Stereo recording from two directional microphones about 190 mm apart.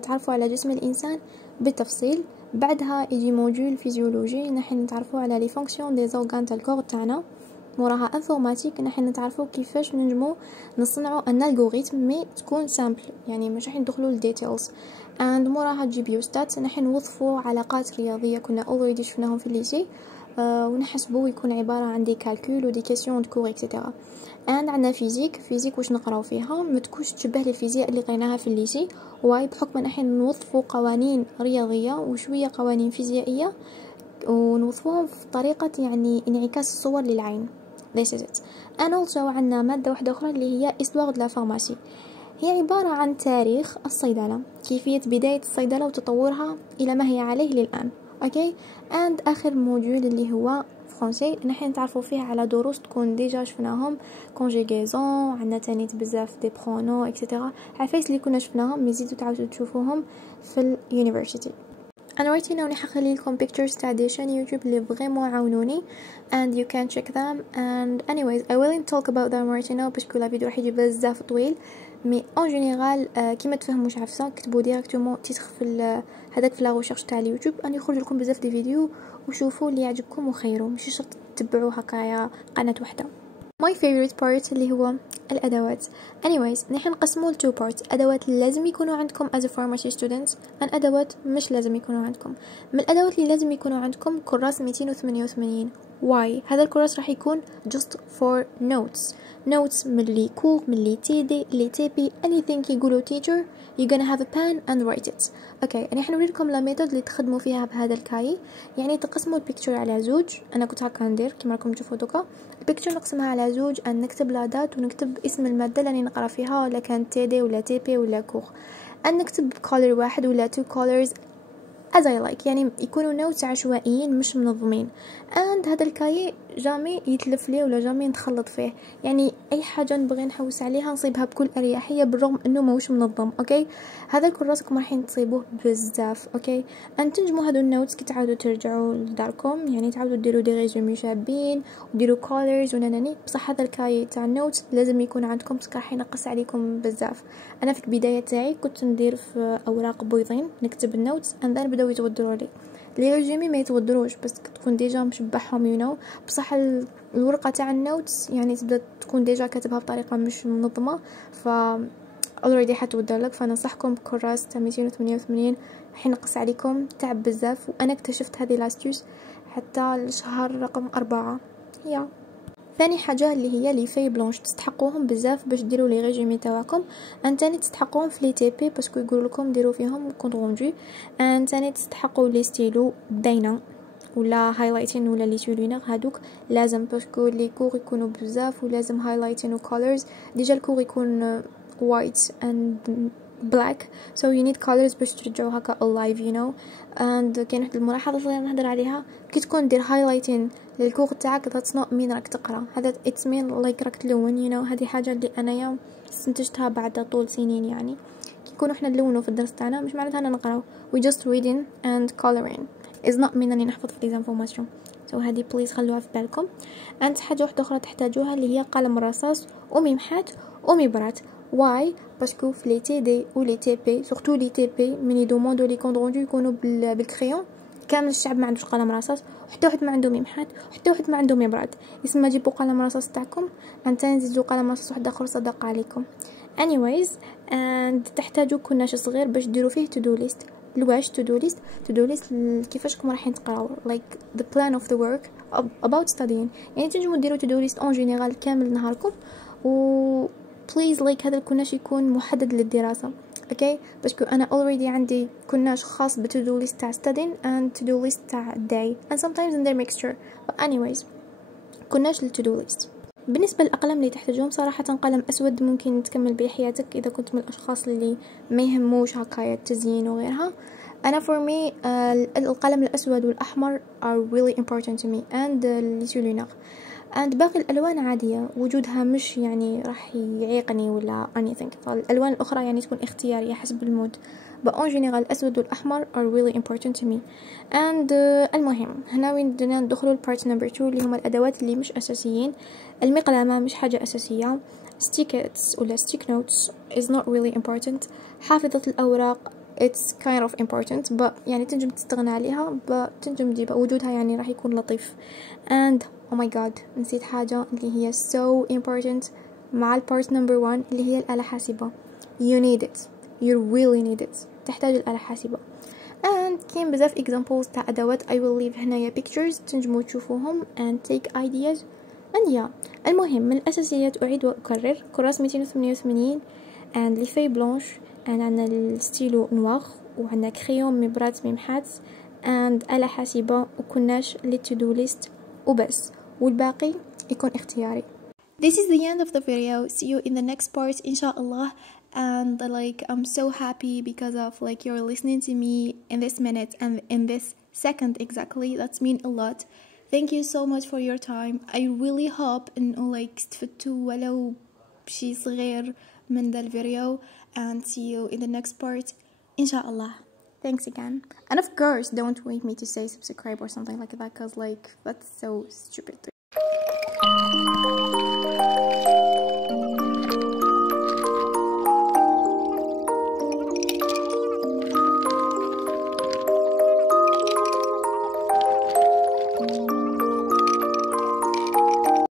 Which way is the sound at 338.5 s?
40° left (ahead or behind).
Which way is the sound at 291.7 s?
25° left (ahead or behind).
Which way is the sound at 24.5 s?
20° left (ahead or behind).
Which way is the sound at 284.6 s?
15° left (ahead or behind).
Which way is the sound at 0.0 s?
20° left (ahead or behind).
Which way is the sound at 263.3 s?
25° left (ahead or behind).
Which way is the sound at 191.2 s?
20° left (ahead or behind).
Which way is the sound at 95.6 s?
30° left (ahead or behind).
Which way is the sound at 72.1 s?
15° left (ahead or behind).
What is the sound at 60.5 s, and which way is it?
A woman's voice, 15° left (ahead or behind).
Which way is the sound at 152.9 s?
15° left (ahead or behind).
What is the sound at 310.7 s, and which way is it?
A woman's voice, 15° left (ahead or behind).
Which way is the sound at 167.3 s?
20° left (ahead or behind).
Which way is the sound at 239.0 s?
25° left (ahead or behind).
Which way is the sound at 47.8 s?
20° left (ahead or behind).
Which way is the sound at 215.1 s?
30° left (ahead or behind).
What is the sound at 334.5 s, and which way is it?
A woman's voice, 30° left (ahead or behind).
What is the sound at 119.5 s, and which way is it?
A woman's voice, 15° left (ahead or behind).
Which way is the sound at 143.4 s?
20° left (ahead or behind).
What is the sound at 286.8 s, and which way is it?
A woman's voice, 25° left (ahead or behind).